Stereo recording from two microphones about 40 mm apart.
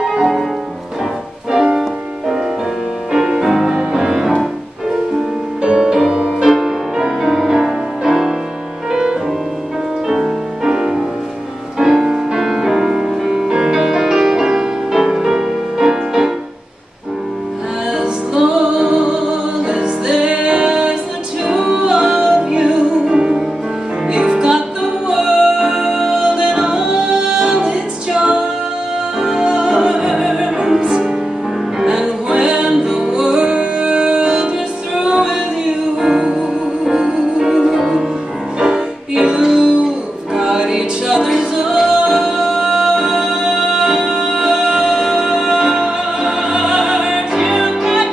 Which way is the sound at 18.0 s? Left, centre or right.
Right.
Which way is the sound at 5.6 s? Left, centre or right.
Centre.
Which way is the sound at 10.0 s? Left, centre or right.
Centre.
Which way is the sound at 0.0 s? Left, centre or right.
Centre.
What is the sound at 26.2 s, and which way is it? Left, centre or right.
Music, centre.